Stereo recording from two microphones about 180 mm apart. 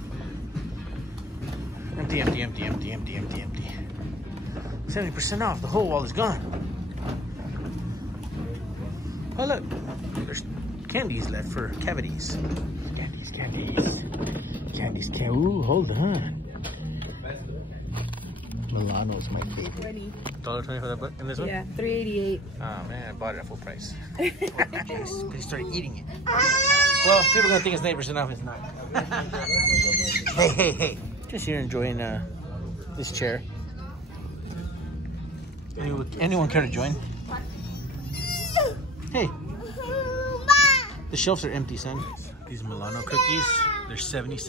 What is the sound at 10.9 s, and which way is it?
Speech, 15° right (ahead or behind).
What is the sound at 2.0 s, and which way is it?
Speech, 15° right (ahead or behind).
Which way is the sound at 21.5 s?
10° left (ahead or behind).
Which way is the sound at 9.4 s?
20° right (ahead or behind).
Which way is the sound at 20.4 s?
20° right (ahead or behind).